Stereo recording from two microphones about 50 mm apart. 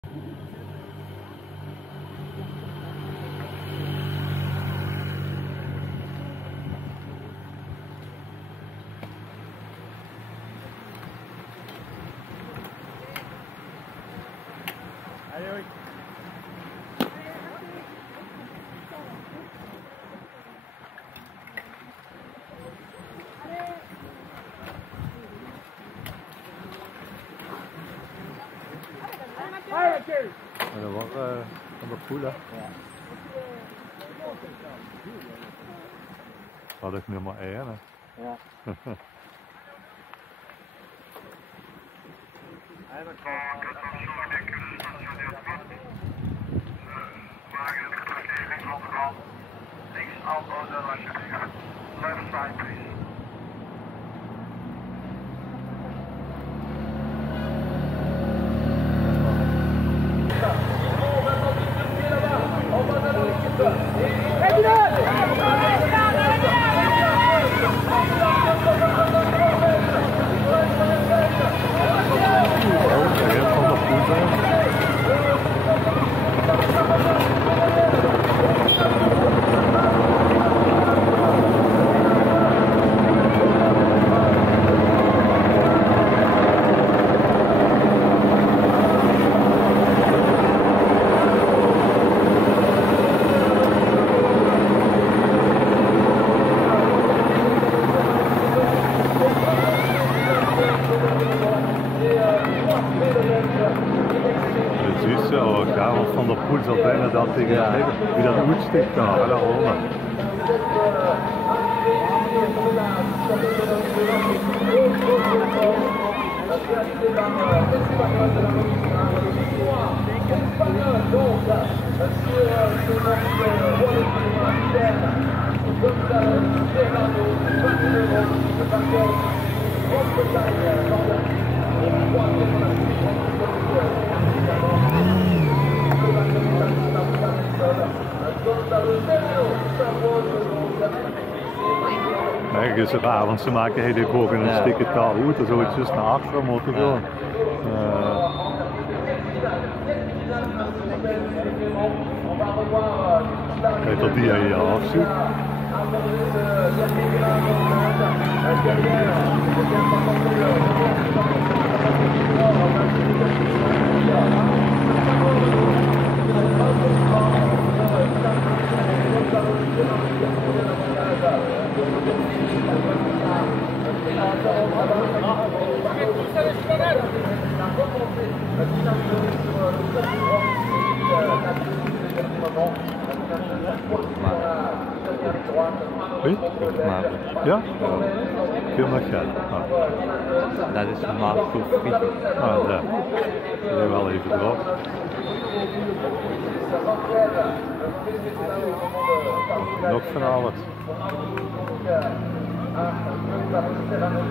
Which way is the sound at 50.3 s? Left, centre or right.
Right.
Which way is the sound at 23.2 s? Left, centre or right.
Right.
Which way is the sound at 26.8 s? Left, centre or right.
Right.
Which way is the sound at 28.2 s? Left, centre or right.
Right.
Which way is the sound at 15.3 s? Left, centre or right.
Right.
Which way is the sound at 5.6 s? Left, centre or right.
Right.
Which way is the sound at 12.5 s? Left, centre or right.
Right.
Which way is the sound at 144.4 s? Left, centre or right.
Right.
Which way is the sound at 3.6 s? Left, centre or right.
Right.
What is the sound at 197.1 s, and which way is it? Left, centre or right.
Speech, centre.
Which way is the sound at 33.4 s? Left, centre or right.
Right.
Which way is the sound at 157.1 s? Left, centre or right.
Centre.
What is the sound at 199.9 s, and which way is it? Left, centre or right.
Speech, centre.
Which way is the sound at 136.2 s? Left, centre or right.
Right.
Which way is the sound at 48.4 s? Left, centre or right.
Centre.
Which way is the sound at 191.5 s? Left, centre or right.
Centre.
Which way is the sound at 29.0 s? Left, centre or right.
Centre.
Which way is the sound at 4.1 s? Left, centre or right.
Right.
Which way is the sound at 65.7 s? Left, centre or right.
Centre.